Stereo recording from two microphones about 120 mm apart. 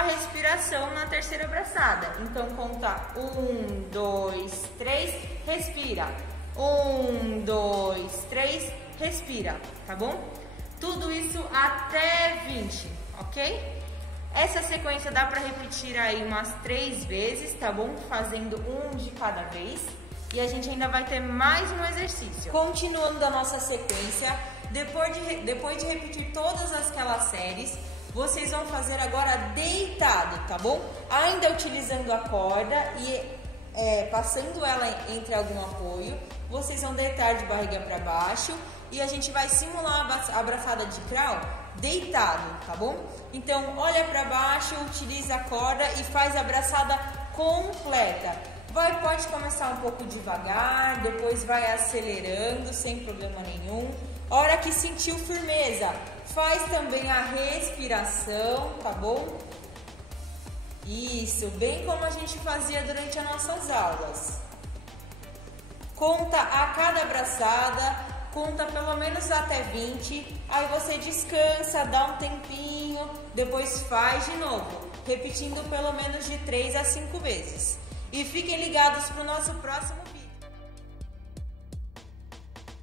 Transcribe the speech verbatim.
a respiração na terceira braçada. Então conta um, dois, três, respira. Um, dois, três, respira, tá bom? Tudo isso até vinte, ok? Essa sequência dá para repetir aí umas três vezes, tá bom? Fazendo um de cada vez. E a gente ainda vai ter mais um exercício. Continuando da nossa sequência, depois de, depois de repetir todas aquelas séries, vocês vão fazer agora deitado, tá bom? Ainda utilizando a corda e é, passando ela entre algum apoio, vocês vão deitar de barriga para baixo e a gente vai simular a abraçada de crawl deitado, tá bom? Então, olha para baixo, utiliza a corda e faz a abraçada completa. Vai, pode começar um pouco devagar, depois vai acelerando sem problema nenhum. Hora que sentiu firmeza, faz também a respiração, tá bom? Isso, bem como a gente fazia durante as nossas aulas. Conta a cada abraçada, conta pelo menos até vinte, aí você descansa, dá um tempinho, depois faz de novo, repetindo pelo menos de três a cinco vezes. E fiquem ligados para o nosso próximo vídeo.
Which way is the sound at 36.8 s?
45° left (ahead or behind).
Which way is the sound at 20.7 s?
25° right (ahead or behind).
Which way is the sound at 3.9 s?
25° right (ahead or behind).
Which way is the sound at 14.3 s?
25° right (ahead or behind).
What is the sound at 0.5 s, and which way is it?
A woman's voice, 20° right (ahead or behind).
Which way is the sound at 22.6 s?
45° left (ahead or behind).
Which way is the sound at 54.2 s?
40° left (ahead or behind).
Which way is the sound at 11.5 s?
30° right (ahead or behind).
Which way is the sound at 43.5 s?
35° left (ahead or behind).